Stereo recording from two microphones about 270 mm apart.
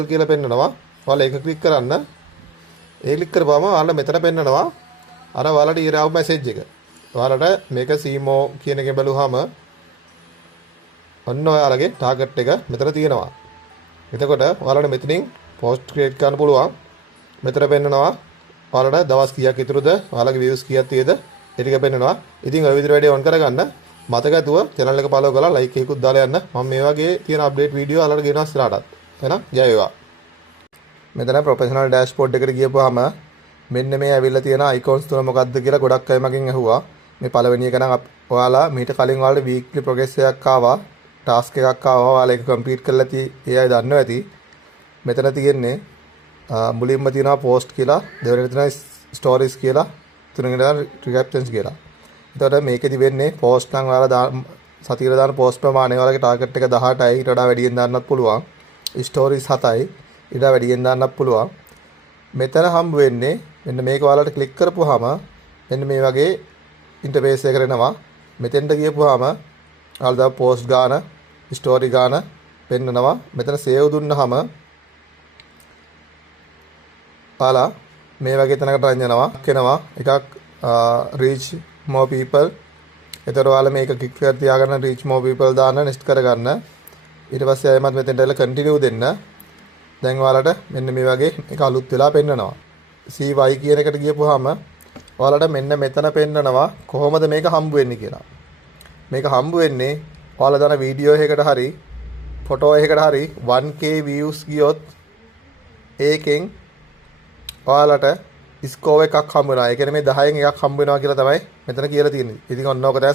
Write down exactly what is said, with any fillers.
කියලා පෙන්නනවා. ඔයාලා ඒක ක්ලික් කරන්න. ඒ ක්ලික් කරපුවම ඔයාලා මෙතන පෙන්නනවා අර ඔයාලට ඊර ආව මැසේජ් එක. ඔයාලට මේක සීමෝ කියන එක බැලුවාම ඔන්න ඔයාලගේ ටාගට් එක මෙතන තියෙනවා. එතකොට ඔයාලට මෙතනින් පෝස්ට් ක්‍රියේට් කරන්න පුළුවන්. මෙතන පෙන්නනවා ඔයාලට දවස් කීයක් ඉතුරුද, ඔයාලගේ views කීයක් තියෙද ඒ ටික පෙන්නනවා. ඉතින් ඔය විදිහට වැඩි ඔන් කරගන්න. මතක ඇතුව channel එක follow කරලා like එකකුත් දාලා යන්න. මම මේ වගේ තියෙන update video ඔයාලට ගෙනස් ඉස්සරහටත්. එහෙනම් ජය වේවා. මෙතන professional dashboard එකට ගියපුවාම මෙන්න මේ ඇවිල්ලා තියෙන icons තුන මොකක්ද කියලා ගොඩක් අය මගෙන් අහුවා. මේ පළවෙනි එක නම් ඔයාලා මීට කලින් ඔයාලට weekly progress එකක් ආවා, task එකක් ආවා, ඔයාලා ඒක complete කරලා තියෙ ඒ අය දන්නවා ඇති. මෙතන තියෙන්නේ මුලින්ම තියෙනවා post කියලා, දෙවෙනි එක තියෙනවා stories කියලා, තුන්වෙනි එක තියෙනවා captions කියලා. එතකොට මේකෙදි වෙන්නේ post නම් ඔයාලා සතියේ දාන post ප්‍රමාණය ඔයාලගේ target එක දහඅටයි, ඊට වඩා වැඩියෙන් දාන්නත් පුළුවන්. stories හතයි, ඊට වඩා වැඩියෙන් දාන්නත් පුළුවන්. මෙතන හම්බ වෙන්නේ මෙන්න මේක ඔයාලට ක්ලික් කරපුවාම මෙන්න මේ වගේ ඉන්ටර්ෆේස් එකකට එනවා. මෙතෙන්ට ගියපුවාම ඔයාලා දා post ගාන, story ගාන පෙන්නනවා. මෙතන save දුන්නාම ඔයාලා මේ වගේ තැනකට අරන් යනවා. කෙනවා එකක් reach more people. එතකොට ඔයාලා මේක ක්ලික් කරලා තියාගන්න reach more people දාන්න next කරගන්න. ඊට පස්සේ ආයෙත් මෙතෙන්ට ඇවිල්ලා continue දෙන්න. දැන් ඔයාලට මෙන්න මේ වගේ එක අලුත් වෙලා පෙන්නනවා. C Y කියන එකට ගියපුවාම ඔයාලට මෙන්න මෙතන පෙන්නනවා කොහොමද මේක හම්බ වෙන්නේ කියලා. මේක හම්බ වෙන්නේ ඔයාලා දාන වීඩියෝ එකකට හරි ෆොටෝ එකකට හරි one K views ගියොත් ඒකෙන් ඔයාලට ස්කෝර් එකක් හම්බ වෙනවා. ඒ කියන්නේ මේ දහයෙන් එකක් හම්බ වෙනවා කියලා තමයි මෙතන කියලා තියෙන්නේ. ඉතින් ඔන්න ඔක තමයි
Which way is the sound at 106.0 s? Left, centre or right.
Centre.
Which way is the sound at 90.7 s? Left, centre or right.
Centre.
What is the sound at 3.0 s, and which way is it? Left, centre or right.
A man's voice, centre.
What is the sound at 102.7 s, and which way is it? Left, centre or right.
A man's voice, centre.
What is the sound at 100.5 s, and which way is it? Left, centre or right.
A man's voice, centre.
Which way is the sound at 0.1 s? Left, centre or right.
Right.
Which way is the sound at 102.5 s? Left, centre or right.
Centre.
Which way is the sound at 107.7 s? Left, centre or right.
Centre.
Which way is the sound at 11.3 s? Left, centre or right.
Right.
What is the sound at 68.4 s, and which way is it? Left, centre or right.
Speech, centre.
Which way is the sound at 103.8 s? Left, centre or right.
Centre.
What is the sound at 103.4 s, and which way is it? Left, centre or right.
Speech, centre.